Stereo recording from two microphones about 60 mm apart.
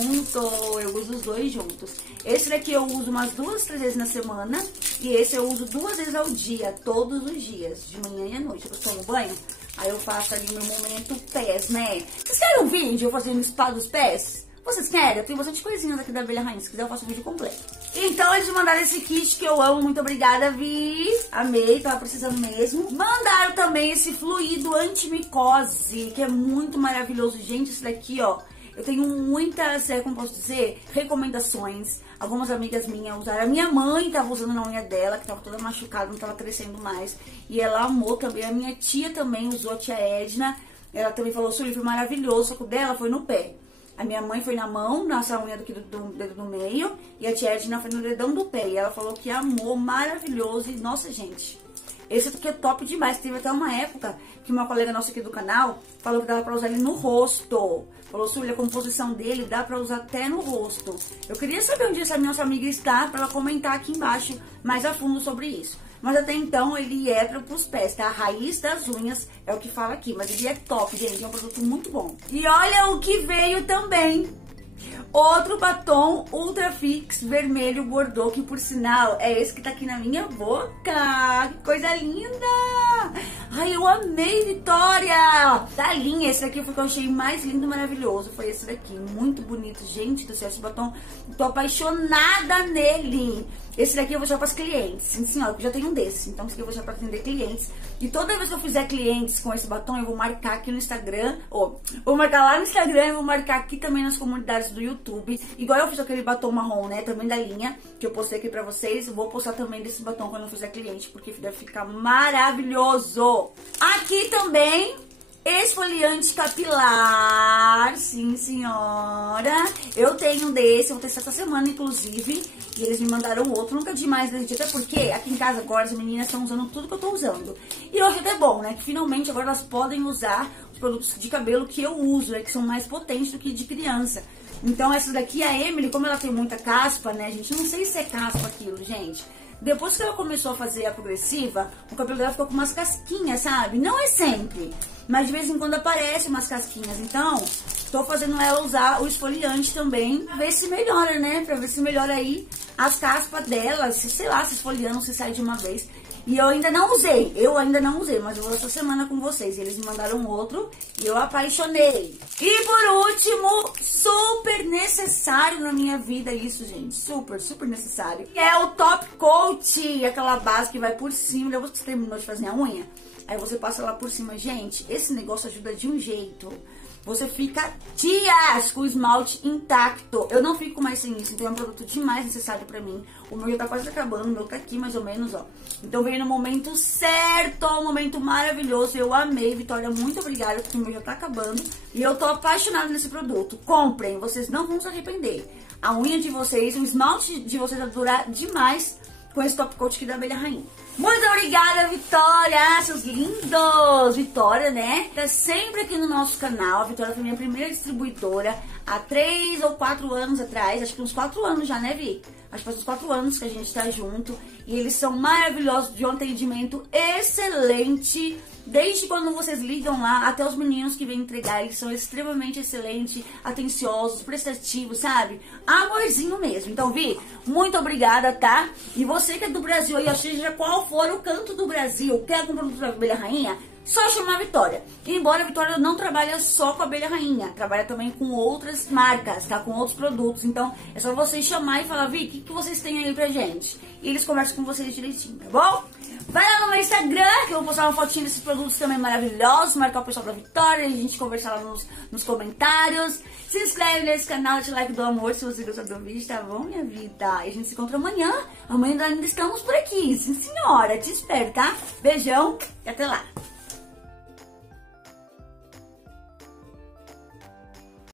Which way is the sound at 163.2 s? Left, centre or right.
Left.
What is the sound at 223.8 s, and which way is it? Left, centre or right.
A woman's voice, centre.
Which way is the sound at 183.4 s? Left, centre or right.
Left.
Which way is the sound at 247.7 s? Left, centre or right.
Left.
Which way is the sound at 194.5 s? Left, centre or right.
Left.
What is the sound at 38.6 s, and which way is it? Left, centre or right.
A woman's voice, left.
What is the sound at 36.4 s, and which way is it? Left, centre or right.
A woman's voice, left.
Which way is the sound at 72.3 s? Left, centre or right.
Left.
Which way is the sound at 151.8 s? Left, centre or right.
Left.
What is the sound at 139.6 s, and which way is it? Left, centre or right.
A woman's voice, left.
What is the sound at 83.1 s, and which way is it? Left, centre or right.
A woman's voice, left.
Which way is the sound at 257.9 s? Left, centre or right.
Left.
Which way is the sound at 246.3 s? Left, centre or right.
Left.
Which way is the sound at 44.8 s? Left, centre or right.
Left.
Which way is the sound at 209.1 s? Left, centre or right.
Left.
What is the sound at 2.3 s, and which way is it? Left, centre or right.
A woman's voice, left.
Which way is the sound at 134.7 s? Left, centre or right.
Left.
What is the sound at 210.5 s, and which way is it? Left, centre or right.
A woman's voice, centre.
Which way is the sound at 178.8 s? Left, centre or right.
Left.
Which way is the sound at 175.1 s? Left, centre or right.
Left.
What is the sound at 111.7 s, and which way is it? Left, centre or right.
A man's voice, left.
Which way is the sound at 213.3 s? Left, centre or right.
Left.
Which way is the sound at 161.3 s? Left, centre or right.
Left.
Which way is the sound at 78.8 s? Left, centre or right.
Left.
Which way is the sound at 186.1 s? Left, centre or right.
Left.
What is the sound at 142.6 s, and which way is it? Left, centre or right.
A woman's voice, left.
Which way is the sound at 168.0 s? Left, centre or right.
Left.